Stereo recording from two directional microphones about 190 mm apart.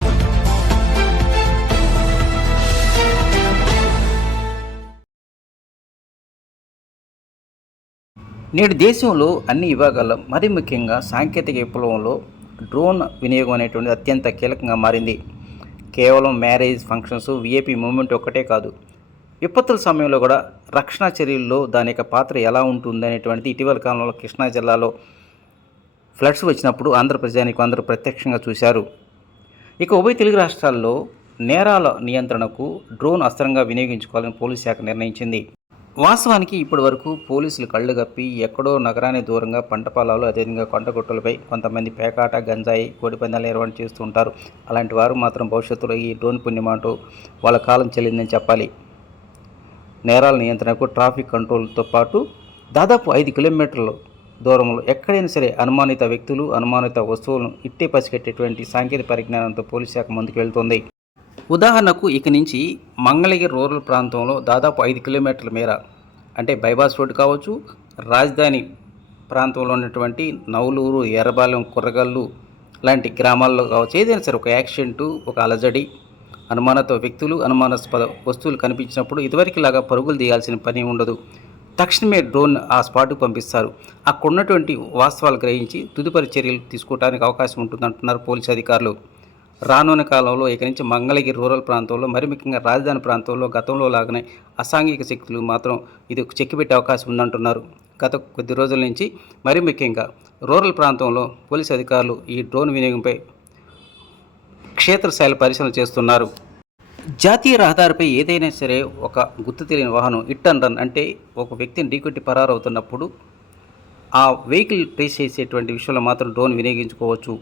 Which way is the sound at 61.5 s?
30° left (ahead or behind).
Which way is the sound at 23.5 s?
10° left (ahead or behind).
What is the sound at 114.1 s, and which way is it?
A man's voice, 20° left (ahead or behind).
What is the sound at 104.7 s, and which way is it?
A man's voice, 20° left (ahead or behind).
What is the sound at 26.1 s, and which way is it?
A man's voice, 10° left (ahead or behind).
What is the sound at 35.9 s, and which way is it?
A man's voice, 45° left (ahead or behind).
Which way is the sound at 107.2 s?
40° left (ahead or behind).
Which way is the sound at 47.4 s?
15° left (ahead or behind).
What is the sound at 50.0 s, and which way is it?
A man's voice, 20° left (ahead or behind).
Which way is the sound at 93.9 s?
20° left (ahead or behind).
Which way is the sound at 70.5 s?
20° left (ahead or behind).